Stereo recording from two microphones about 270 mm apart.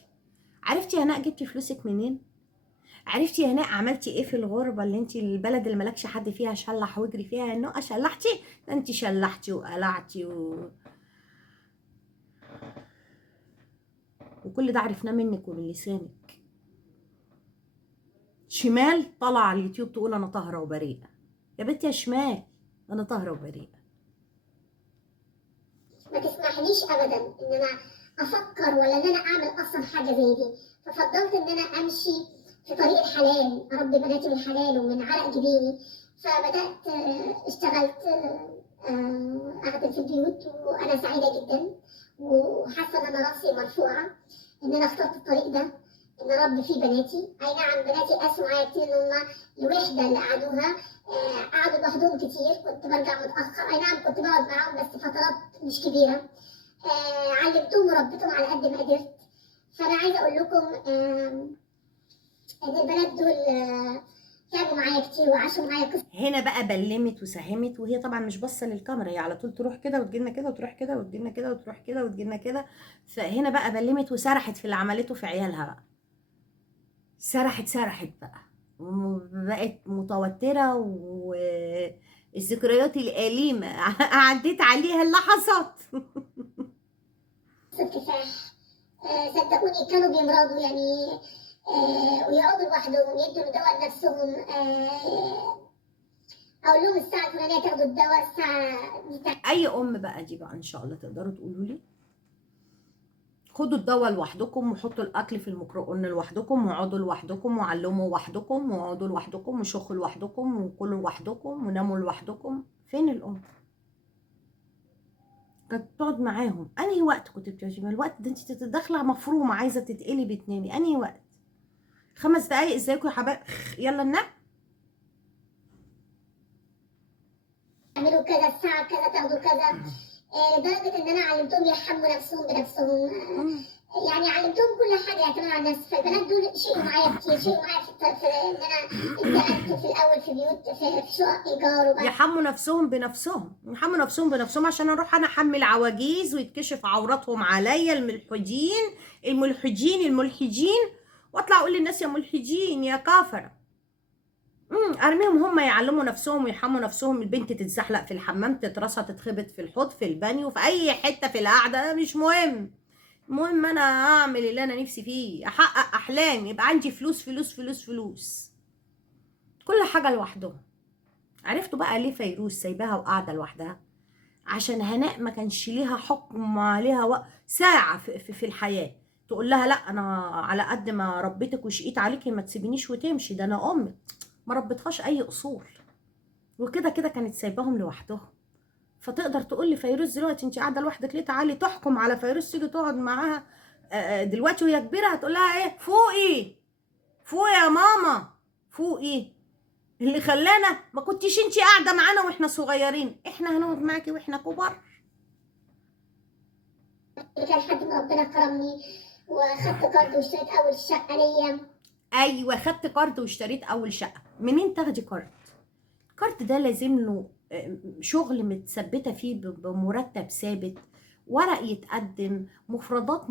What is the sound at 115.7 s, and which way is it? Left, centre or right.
A woman's voice, centre.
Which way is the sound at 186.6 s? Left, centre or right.
Centre.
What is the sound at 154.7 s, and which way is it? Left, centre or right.
Speech, centre.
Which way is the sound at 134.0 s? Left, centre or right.
Left.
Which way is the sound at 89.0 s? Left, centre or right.
Left.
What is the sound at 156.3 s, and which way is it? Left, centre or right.
Speech, centre.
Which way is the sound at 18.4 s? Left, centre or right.
Centre.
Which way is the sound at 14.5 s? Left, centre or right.
Centre.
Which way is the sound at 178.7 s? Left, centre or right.
Centre.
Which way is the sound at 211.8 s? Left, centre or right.
Centre.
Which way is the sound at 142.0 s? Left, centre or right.
Centre.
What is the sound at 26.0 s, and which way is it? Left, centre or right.
A woman's voice, left.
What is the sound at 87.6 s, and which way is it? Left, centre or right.
Speech, left.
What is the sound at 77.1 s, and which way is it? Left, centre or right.
A woman's voice, centre.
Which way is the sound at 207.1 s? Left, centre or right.
Left.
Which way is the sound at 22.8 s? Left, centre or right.
Centre.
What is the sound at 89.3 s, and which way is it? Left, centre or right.
Child singing, left.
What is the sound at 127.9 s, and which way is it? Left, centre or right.
A child's voice, left.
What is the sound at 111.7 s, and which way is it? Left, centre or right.
A woman's voice, centre.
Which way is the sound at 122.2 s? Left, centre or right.
Centre.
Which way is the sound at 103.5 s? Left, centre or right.
Centre.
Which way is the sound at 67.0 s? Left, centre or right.
Centre.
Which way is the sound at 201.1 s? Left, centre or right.
Centre.